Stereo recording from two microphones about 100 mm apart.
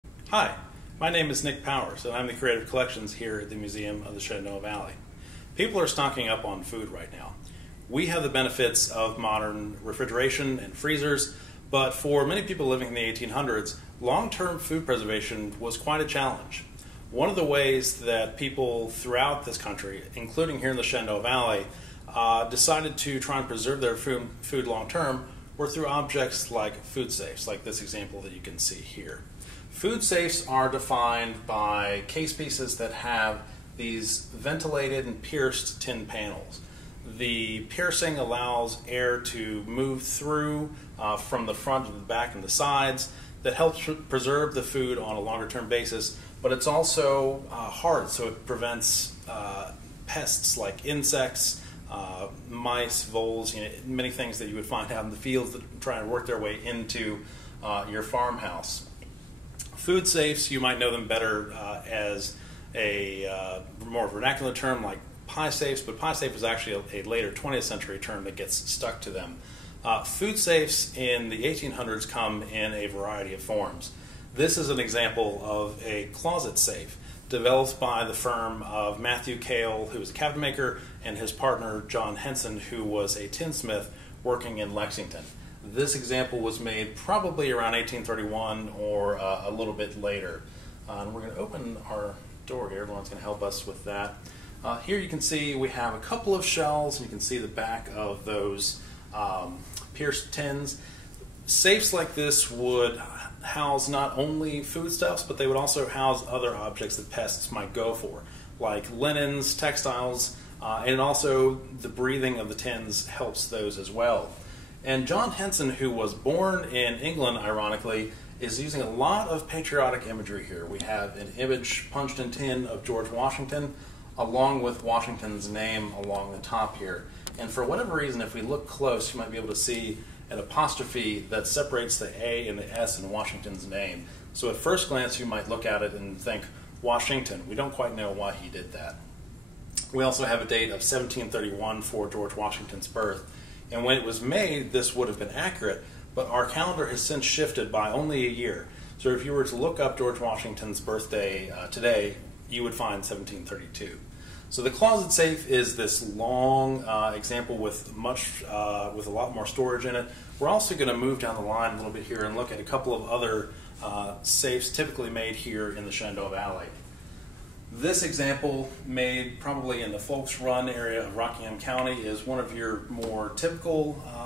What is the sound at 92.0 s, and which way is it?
Speech, centre (ahead or behind).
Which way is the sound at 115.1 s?
15° left (ahead or behind).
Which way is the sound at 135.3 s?
5° left (ahead or behind).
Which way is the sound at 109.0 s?
15° left (ahead or behind).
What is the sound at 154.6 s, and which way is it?
Speech, 5° left (ahead or behind).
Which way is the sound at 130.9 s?
5° left (ahead or behind).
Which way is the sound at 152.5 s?
15° left (ahead or behind).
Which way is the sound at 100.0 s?
15° left (ahead or behind).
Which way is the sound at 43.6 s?
10° left (ahead or behind).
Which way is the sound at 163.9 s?
20° left (ahead or behind).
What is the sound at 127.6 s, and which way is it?
Speech, 10° left (ahead or behind).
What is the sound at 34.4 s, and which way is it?
Speech, 5° right (ahead or behind).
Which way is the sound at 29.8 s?
5° left (ahead or behind).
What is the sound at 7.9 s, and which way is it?
Speech, 5° left (ahead or behind).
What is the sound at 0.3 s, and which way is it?
Speech, 10° left (ahead or behind).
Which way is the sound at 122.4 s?
15° left (ahead or behind).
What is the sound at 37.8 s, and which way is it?
Speech, 10° left (ahead or behind).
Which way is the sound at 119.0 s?
15° left (ahead or behind).